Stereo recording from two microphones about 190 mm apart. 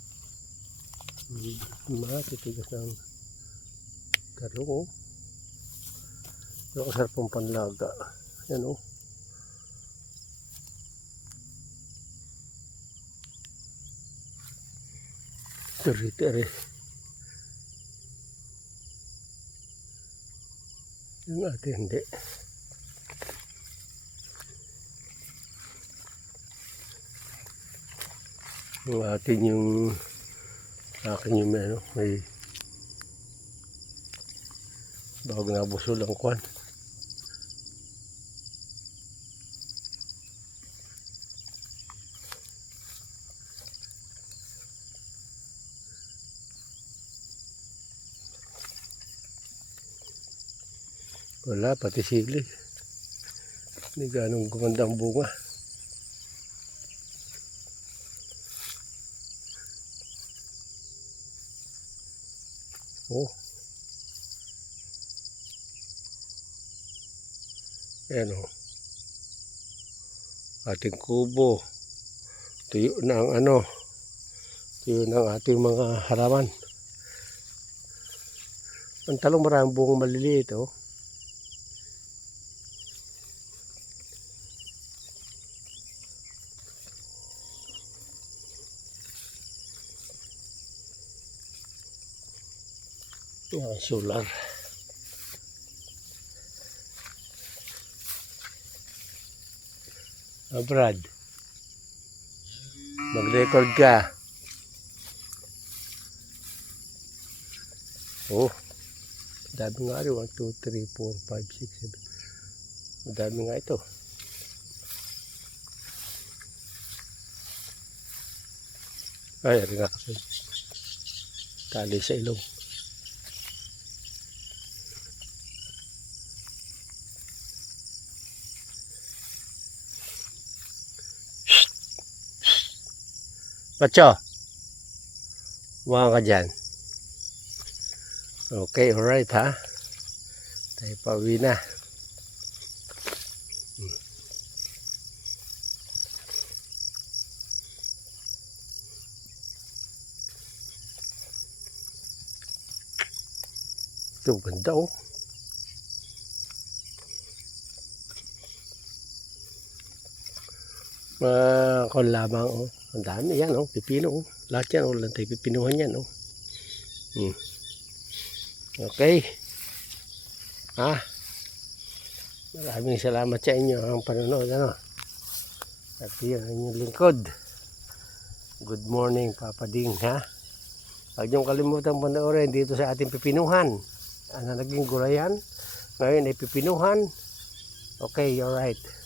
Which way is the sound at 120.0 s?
15° left (ahead or behind).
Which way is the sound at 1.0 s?
30° left (ahead or behind).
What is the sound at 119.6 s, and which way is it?
Speech, 10° right (ahead or behind).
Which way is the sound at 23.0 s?
5° right (ahead or behind).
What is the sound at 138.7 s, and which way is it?
Speech, 20° right (ahead or behind).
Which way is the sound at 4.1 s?
70° left (ahead or behind).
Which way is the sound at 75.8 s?
35° right (ahead or behind).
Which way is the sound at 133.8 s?
20° right (ahead or behind).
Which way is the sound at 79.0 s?
15° right (ahead or behind).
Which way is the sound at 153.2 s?
20° right (ahead or behind).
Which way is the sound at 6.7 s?
25° left (ahead or behind).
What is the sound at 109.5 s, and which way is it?
Speech, 15° right (ahead or behind).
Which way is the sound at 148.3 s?
25° right (ahead or behind).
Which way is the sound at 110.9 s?
5° right (ahead or behind).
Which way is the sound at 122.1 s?
25° right (ahead or behind).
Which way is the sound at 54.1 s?
20° right (ahead or behind).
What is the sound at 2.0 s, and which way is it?
Speech, 15° left (ahead or behind).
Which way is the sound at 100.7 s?
15° right (ahead or behind).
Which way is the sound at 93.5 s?
20° right (ahead or behind).